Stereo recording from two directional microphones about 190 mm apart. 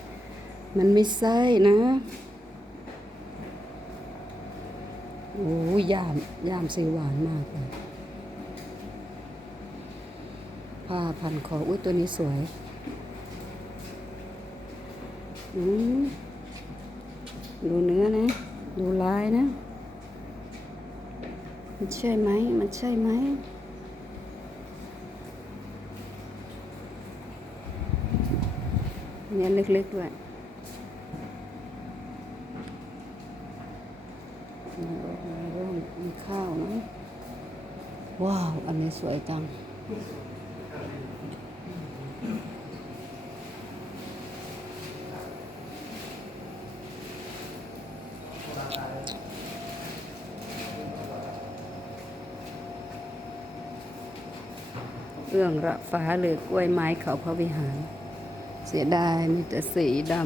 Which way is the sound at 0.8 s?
25° right (ahead or behind).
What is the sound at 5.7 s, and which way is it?
Speech, 25° right (ahead or behind).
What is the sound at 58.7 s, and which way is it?
A woman's voice, 20° right (ahead or behind).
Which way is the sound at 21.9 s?
15° right (ahead or behind).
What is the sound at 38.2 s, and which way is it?
Speech, 35° right (ahead or behind).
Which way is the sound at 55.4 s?
10° right (ahead or behind).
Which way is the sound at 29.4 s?
10° right (ahead or behind).